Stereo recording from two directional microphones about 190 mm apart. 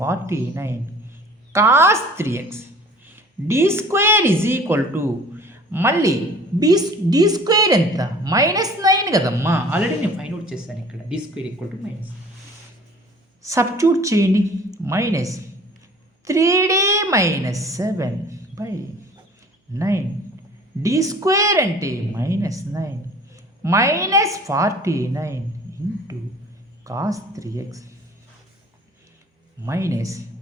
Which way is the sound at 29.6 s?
15° right (ahead or behind).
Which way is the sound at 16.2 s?
15° right (ahead or behind).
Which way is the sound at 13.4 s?
15° right (ahead or behind).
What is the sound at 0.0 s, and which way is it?
A woman's voice, 15° right (ahead or behind).